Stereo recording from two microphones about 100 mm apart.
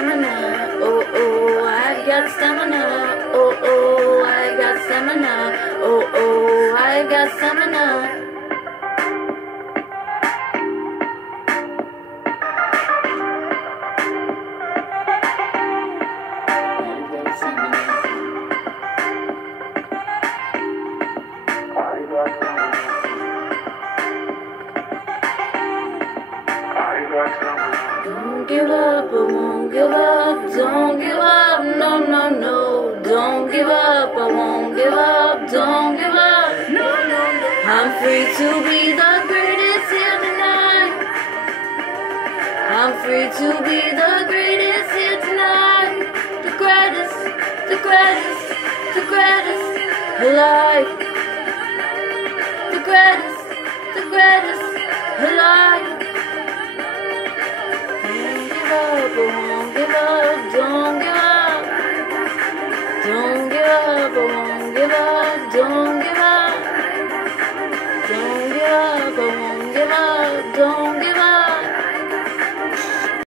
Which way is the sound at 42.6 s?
40° left (ahead or behind).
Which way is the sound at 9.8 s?
50° left (ahead or behind).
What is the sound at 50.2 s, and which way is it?
Speech, 45° left (ahead or behind).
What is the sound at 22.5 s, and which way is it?
Music, 40° left (ahead or behind).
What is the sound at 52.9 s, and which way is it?
Music, 40° left (ahead or behind).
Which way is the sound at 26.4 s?
45° left (ahead or behind).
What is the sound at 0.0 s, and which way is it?
Music, 45° left (ahead or behind).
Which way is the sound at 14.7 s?
45° left (ahead or behind).